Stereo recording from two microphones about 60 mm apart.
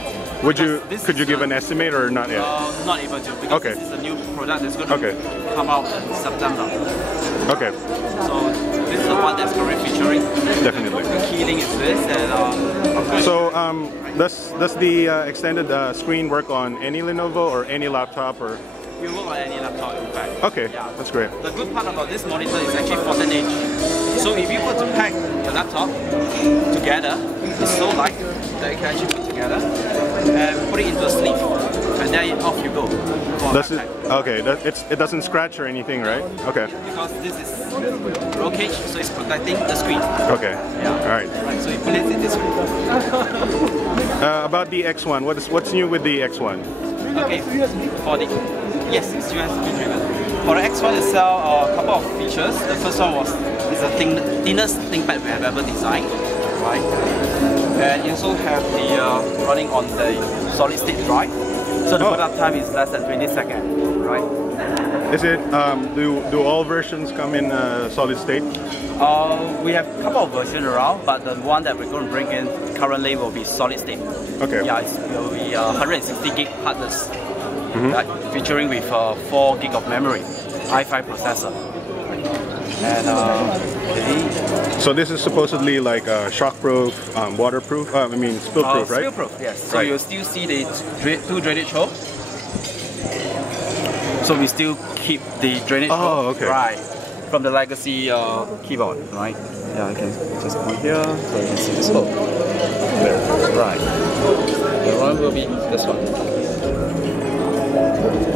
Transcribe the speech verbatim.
Would you, could you give an estimate or not yet? Uh, not able to, because okay. this is a new product that's going to okay. come out in September. Okay. So this is the one that's very featuring. Definitely. The key link is this, and uh, so um, does does the uh, extended uh, screen work on any Lenovo or any laptop or? We work on any laptop, in fact. Okay, yeah. That's great. The good part about this monitor is actually fourteen inch. So if you were to pack your laptop together, it's so light that you can actually put together and put it into a sleeve, and then off you go. Does it? Okay, that, it's, it doesn't scratch or anything, right? Okay. Because this is roll cage, so it's protecting the screen. Okay. Yeah. All right. Right. So you place it this way. Uh, about the X one, what is what's new with the X one? Okay. For the yes, it's U S B driven. For the X one itself, uh, a couple of features. The first one was it's the thin, thinnest ThinkPad we have ever designed, right? And you also have the uh, running on the solid state drive, so the oh. boot up time is less than twenty seconds, right? Is it? Um, do do all versions come in uh, solid state? Uh, we have a couple of versions around, but the one that we're going to bring in currently will be solid state. Okay. Yeah, it will be uh, one hundred sixty gig hard disk, mm-hmm. right? Featuring with uh, four gig of memory, i five processor. And uh, so this is supposedly like uh, shockproof, um, waterproof. Uh, I mean, spill-proof, uh, right? Spill-proof, yes. So right. you'll still see the two drainage holes. So we still keep the drainage oh, hole okay. right from the legacy uh, keyboard, right? Yeah, I can just point here so you can see this hole. There, right. The one will be this one.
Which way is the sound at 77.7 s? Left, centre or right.
Centre.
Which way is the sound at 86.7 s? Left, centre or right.
Left.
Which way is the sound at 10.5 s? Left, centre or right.
Left.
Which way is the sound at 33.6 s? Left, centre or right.
Left.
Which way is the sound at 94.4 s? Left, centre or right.
Left.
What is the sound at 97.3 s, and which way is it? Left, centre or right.
Speech, left.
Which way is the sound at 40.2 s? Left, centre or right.
Left.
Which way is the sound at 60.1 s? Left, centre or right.
Left.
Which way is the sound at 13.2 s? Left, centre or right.
Left.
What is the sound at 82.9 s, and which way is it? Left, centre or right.
Speech, left.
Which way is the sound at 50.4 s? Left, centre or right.
Centre.